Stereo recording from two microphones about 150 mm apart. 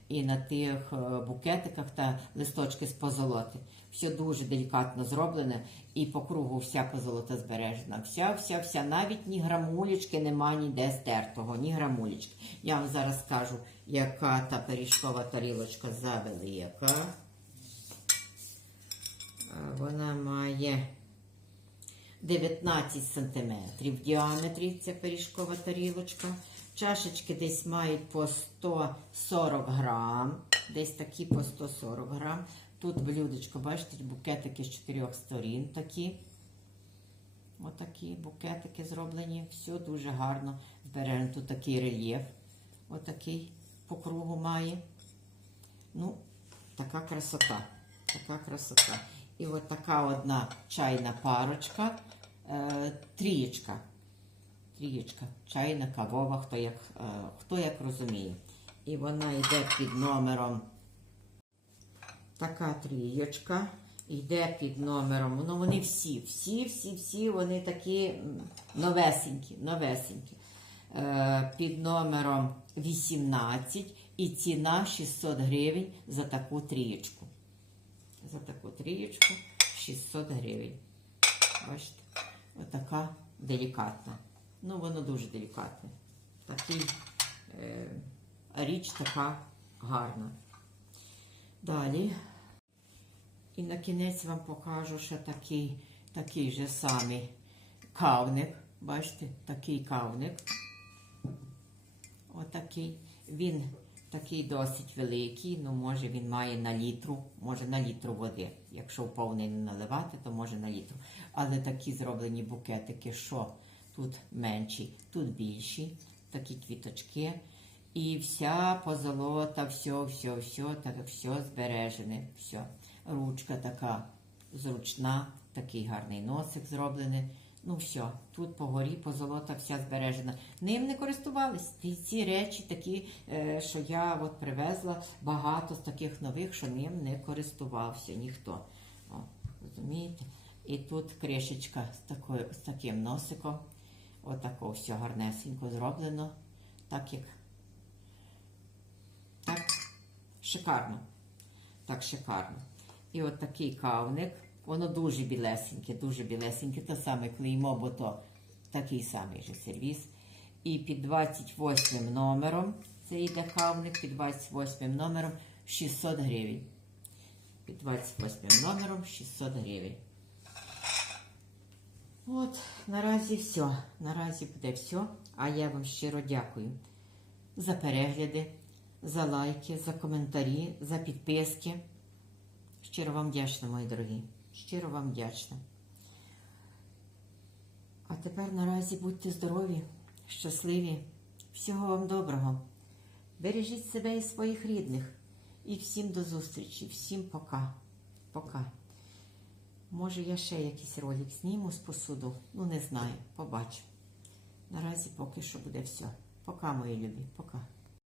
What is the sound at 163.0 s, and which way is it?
Cutlery, 40° right (ahead or behind).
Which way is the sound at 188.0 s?
30° right (ahead or behind).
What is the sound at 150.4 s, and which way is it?
Speech, 40° right (ahead or behind).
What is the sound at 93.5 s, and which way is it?
Speech, 40° right (ahead or behind).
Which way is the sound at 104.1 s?
40° right (ahead or behind).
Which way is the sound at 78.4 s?
40° right (ahead or behind).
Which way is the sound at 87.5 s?
35° right (ahead or behind).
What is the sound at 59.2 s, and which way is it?
Cutlery, 20° right (ahead or behind).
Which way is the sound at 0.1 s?
40° right (ahead or behind).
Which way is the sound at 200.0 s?
30° right (ahead or behind).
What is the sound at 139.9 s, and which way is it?
Speech, 35° right (ahead or behind).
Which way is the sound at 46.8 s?
40° right (ahead or behind).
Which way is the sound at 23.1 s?
40° right (ahead or behind).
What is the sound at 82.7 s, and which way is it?
Speech, 40° right (ahead or behind).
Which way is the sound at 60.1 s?
40° right (ahead or behind).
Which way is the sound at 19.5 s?
35° right (ahead or behind).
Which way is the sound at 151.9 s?
35° right (ahead or behind).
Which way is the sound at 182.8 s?
40° right (ahead or behind).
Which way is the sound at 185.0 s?
35° right (ahead or behind).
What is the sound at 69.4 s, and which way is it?
Speech, 40° right (ahead or behind).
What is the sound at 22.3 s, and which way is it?
Speech, 40° right (ahead or behind).